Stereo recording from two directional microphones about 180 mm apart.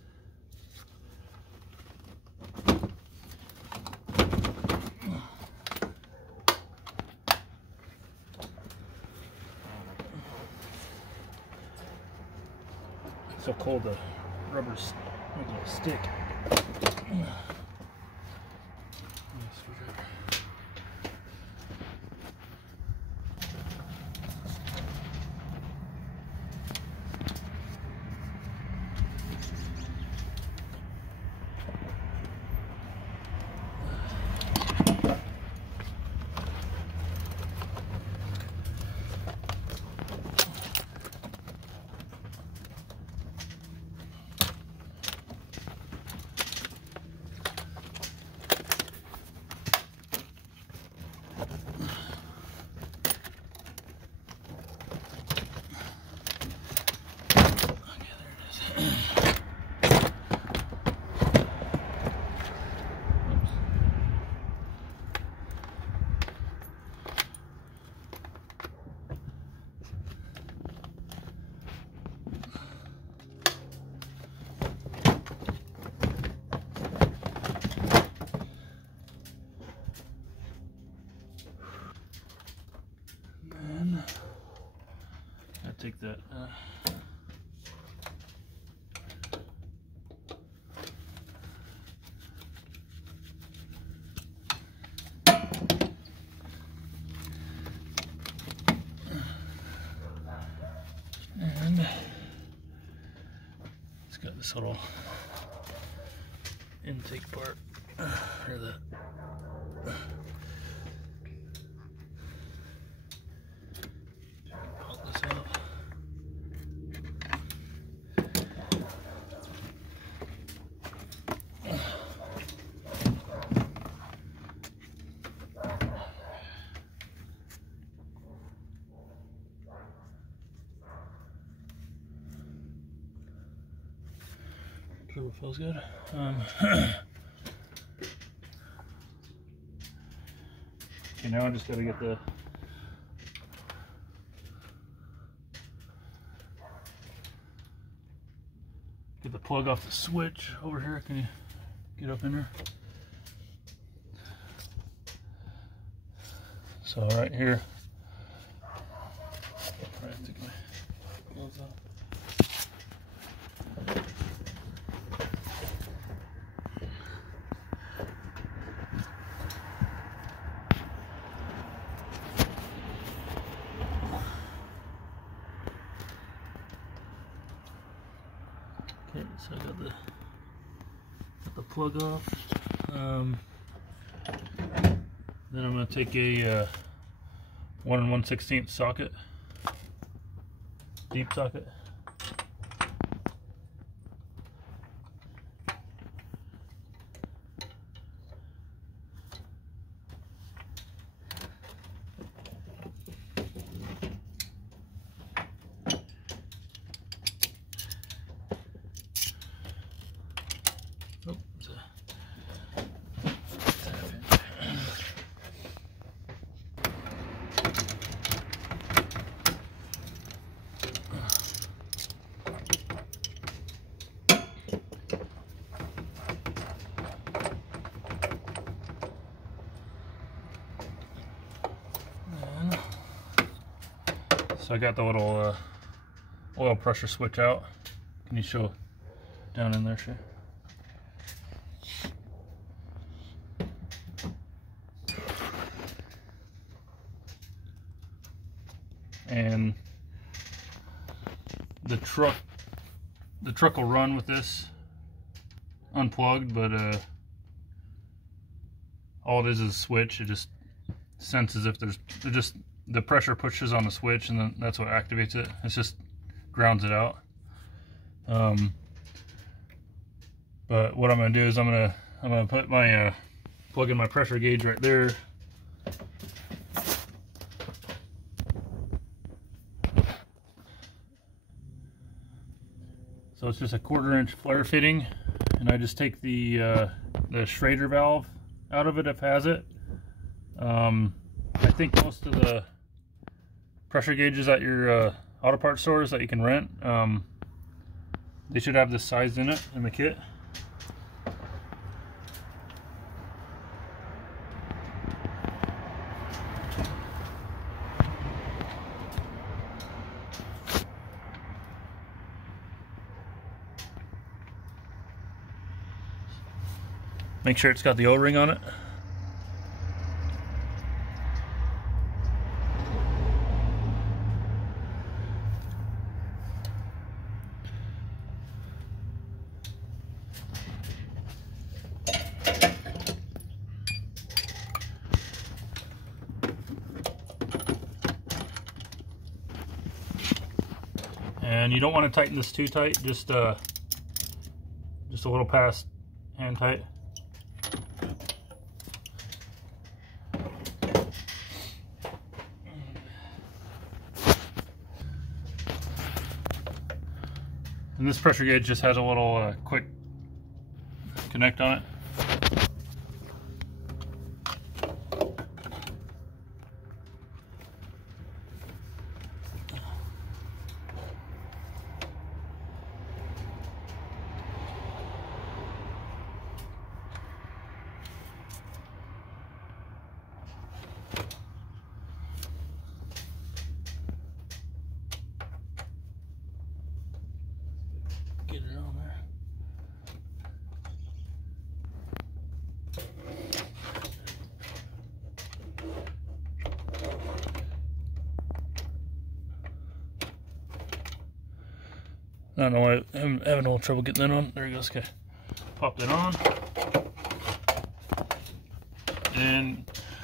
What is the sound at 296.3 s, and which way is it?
Speech, 50° right (ahead or behind).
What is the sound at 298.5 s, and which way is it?
Speech, 35° right (ahead or behind).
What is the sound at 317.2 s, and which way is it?
Speech, 65° right (ahead or behind).